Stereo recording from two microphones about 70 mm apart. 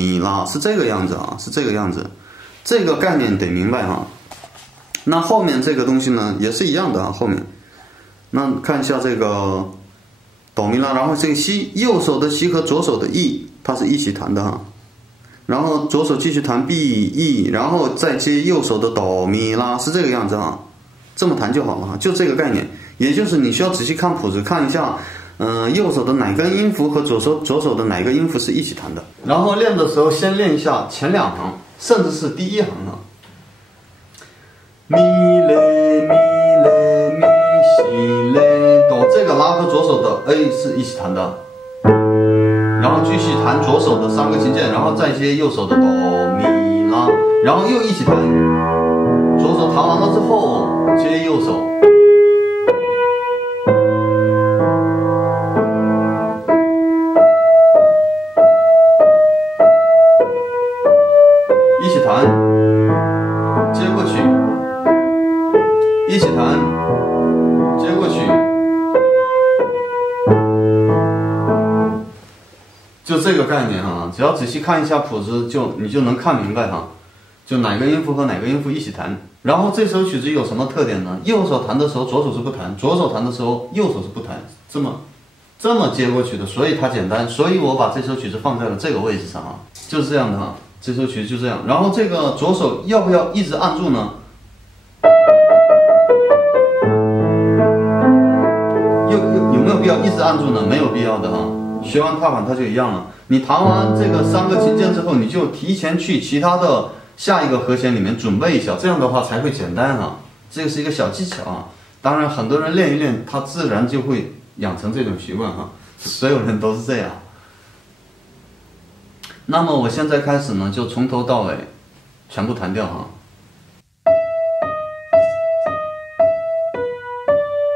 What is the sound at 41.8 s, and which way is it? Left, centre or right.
Piano, centre.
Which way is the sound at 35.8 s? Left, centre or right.
Centre.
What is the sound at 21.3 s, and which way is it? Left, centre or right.
Speech, right.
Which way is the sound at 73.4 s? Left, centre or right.
Right.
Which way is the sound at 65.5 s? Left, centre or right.
Centre.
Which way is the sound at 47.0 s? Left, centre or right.
Centre.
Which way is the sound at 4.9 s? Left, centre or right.
Right.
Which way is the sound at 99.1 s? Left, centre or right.
Centre.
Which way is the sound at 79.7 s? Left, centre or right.
Right.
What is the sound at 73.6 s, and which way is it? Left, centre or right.
Speech, centre.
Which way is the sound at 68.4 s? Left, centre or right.
Left.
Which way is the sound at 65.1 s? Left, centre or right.
Left.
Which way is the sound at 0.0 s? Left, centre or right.
Right.